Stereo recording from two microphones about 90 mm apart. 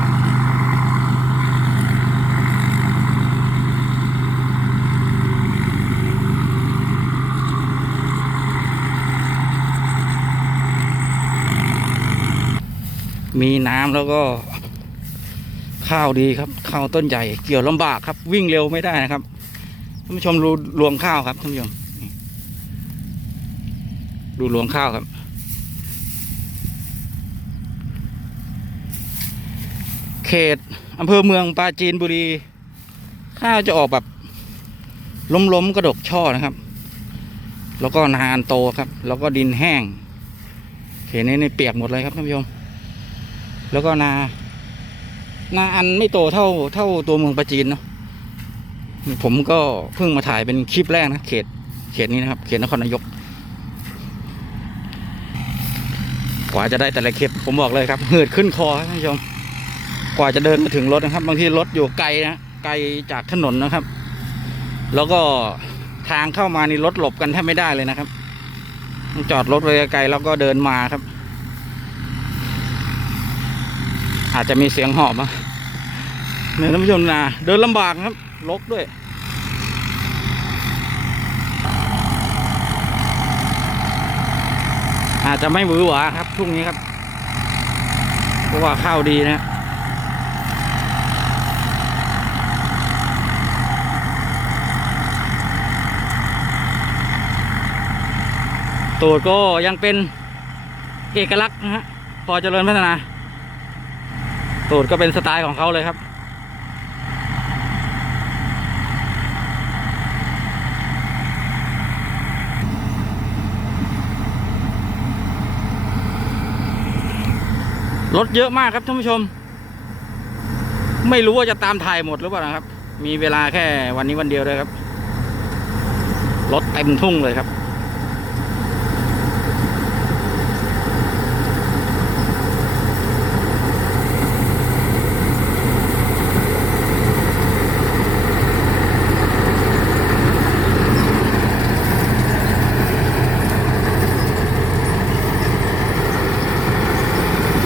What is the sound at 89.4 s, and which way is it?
Vehicle, 25° right (ahead or behind).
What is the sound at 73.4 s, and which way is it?
Vehicle, 30° right (ahead or behind).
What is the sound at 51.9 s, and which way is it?
Speech, 45° right (ahead or behind).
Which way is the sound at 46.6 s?
90° right.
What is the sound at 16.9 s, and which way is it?
Speech, 35° right (ahead or behind).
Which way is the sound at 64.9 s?
30° right (ahead or behind).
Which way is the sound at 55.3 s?
90° right.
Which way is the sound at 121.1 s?
5° right (ahead or behind).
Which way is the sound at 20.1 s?
30° right (ahead or behind).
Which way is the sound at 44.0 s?
45° right (ahead or behind).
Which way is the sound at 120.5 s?
35° right (ahead or behind).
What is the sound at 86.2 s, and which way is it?
Speech, 40° right (ahead or behind).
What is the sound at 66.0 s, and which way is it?
Speech, 40° right (ahead or behind).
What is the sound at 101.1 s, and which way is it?
Speech, 10° right (ahead or behind).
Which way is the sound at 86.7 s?
40° right (ahead or behind).